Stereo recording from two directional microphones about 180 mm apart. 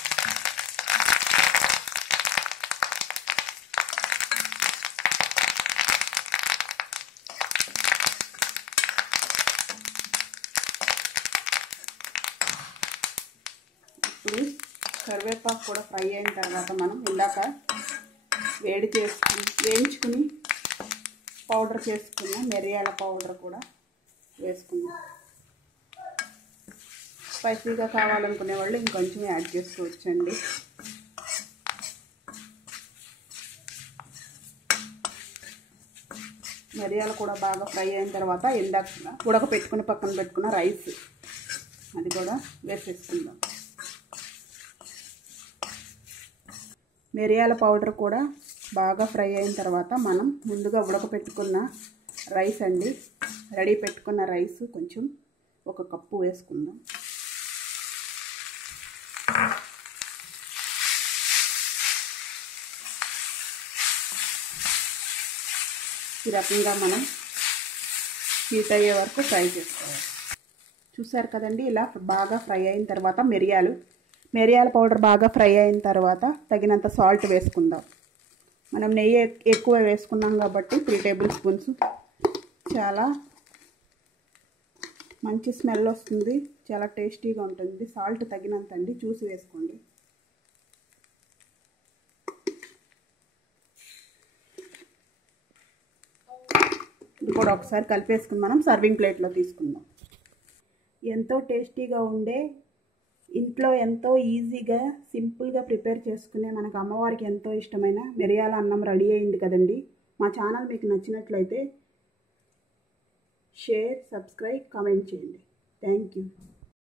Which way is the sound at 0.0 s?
5° left (ahead or behind).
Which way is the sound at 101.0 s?
45° right (ahead or behind).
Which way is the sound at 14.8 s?
5° left (ahead or behind).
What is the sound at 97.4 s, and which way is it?
Speech, 45° right (ahead or behind).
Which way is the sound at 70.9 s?
45° right (ahead or behind).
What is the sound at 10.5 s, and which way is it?
Crumpling, 5° right (ahead or behind).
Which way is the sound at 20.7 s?
Centre (ahead or behind).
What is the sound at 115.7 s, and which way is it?
Speech, 35° right (ahead or behind).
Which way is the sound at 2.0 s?
Centre (ahead or behind).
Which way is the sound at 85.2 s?
45° right (ahead or behind).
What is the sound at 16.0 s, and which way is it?
Speech, 5° left (ahead or behind).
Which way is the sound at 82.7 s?
45° right (ahead or behind).